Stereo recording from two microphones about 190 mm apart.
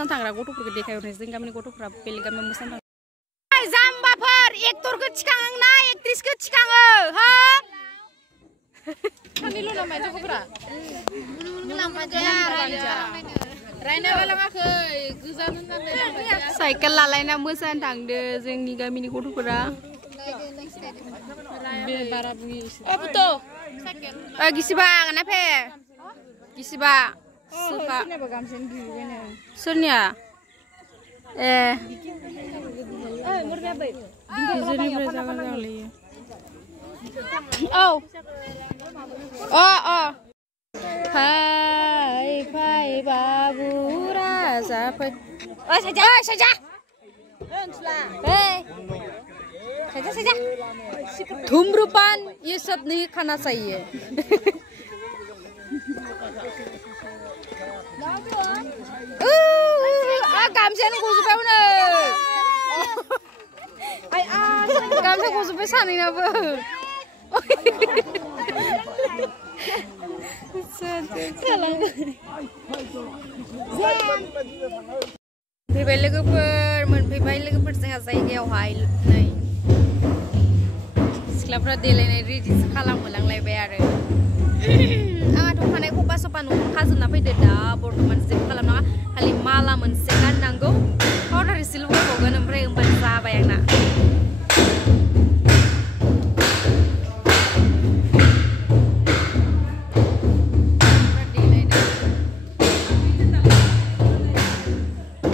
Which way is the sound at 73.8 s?
40° right (ahead or behind).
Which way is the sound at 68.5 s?
20° right (ahead or behind).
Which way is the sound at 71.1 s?
40° right (ahead or behind).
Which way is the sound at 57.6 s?
50° left (ahead or behind).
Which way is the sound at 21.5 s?
60° left (ahead or behind).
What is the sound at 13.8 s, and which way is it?
Speech, 50° left (ahead or behind).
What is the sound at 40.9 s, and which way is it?
A child's voice, 55° left (ahead or behind).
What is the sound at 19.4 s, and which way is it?
A woman's voice, centre (ahead or behind).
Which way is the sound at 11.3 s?
25° left (ahead or behind).